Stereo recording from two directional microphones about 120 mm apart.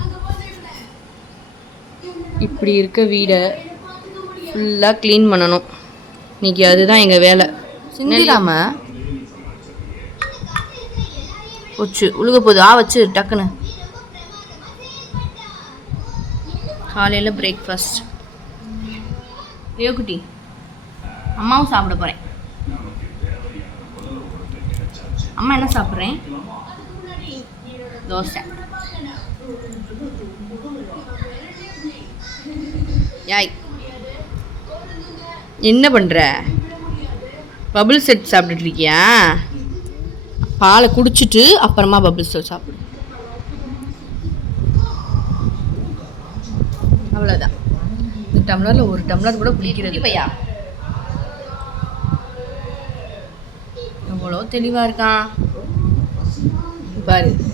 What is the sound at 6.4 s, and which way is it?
A woman's voice, 45° right (ahead or behind).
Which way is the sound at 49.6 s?
10° right (ahead or behind).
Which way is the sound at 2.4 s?
30° left (ahead or behind).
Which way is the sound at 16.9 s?
15° left (ahead or behind).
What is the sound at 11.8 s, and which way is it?
Speech, 15° right (ahead or behind).